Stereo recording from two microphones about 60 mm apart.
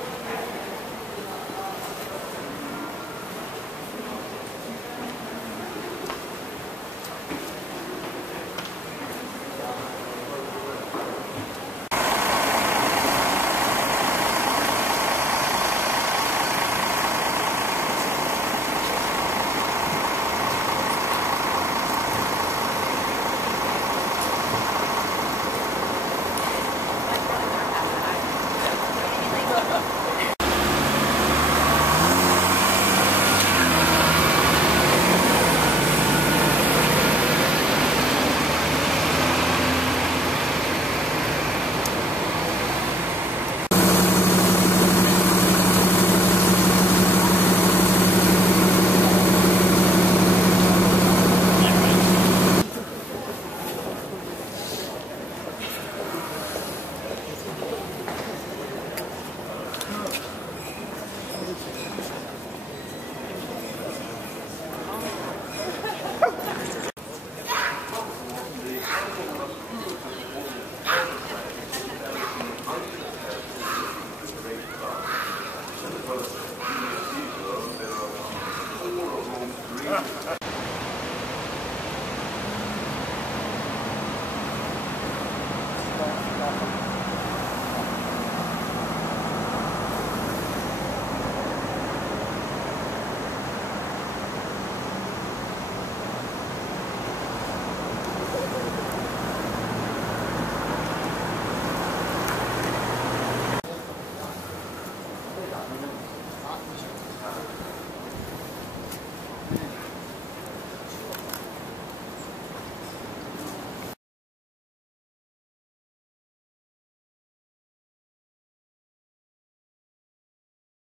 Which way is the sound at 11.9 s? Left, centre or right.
Right.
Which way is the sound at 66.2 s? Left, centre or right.
Centre.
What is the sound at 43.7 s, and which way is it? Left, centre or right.
Vehicle, left.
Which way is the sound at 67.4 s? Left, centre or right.
Right.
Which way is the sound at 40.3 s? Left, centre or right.
Centre.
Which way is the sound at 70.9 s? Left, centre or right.
Right.